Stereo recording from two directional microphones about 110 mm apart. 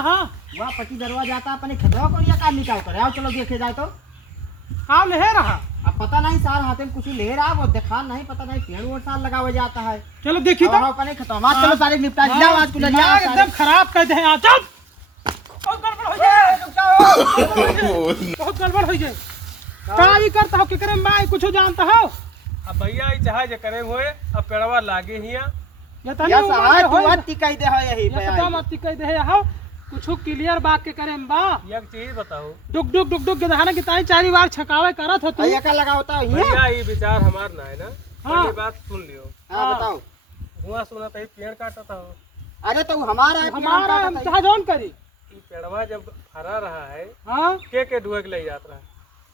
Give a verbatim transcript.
हाँ वहाँ पच्चीस दरवाजा आता अपने खतरा को लिया काम निकाल कर आओ चलो देखे जाए तो हाँ ले रहा अब पता नहीं सार हाथ में कुछ ले रहा वो दिखा नहीं पता नहीं पेड़ वो साल लगा हुआ जाता है चलो देखिए तो अपने खतरा चलो सारे निपटा दिया आज को एकदम खराब कर दे यहाँ चल बहुत गड़बड़ हो जाए बहुत गड़बड़ हो जाए का भी करता हो केकरे में भाई कुछ जानता हो अब भैया ये चाहे जे करे होए अब पेड़वा लागे हिया या तनी आज तू अति कह दे है यही पे एकदम अति कह दे है हो कुछ क्लियर बात के करे में बा एक चीज बताओ डुक डुक डुक डुक के धाने की ताई चार बार छकावे करत हो तू ये का लगा होता है भैया ये विचार हमार ना है ना पहली बात सुन लियो हां बताओ हुआ सुना त पेड़ काटता हो अरे तो हमारा हमारा हम चाहे जोन करी ई पेड़वा जब फरा रहा है हां के के दुआ के ले जात रहा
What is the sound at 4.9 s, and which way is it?
A woman's voice, 20° left (ahead or behind).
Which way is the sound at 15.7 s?
20° left (ahead or behind).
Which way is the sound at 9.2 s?
20° left (ahead or behind).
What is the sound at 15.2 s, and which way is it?
Goat, 45° right (ahead or behind).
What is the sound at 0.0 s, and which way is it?
Speech, 20° left (ahead or behind).